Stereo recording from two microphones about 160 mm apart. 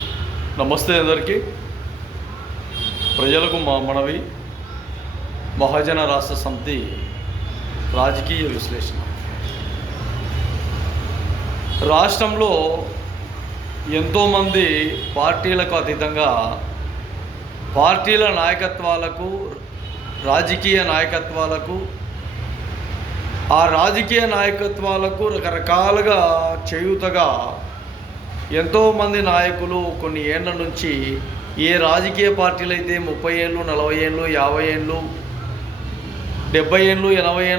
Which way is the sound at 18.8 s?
15° left (ahead or behind).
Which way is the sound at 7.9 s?
10° left (ahead or behind).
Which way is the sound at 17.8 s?
10° left (ahead or behind).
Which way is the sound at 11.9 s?
10° left (ahead or behind).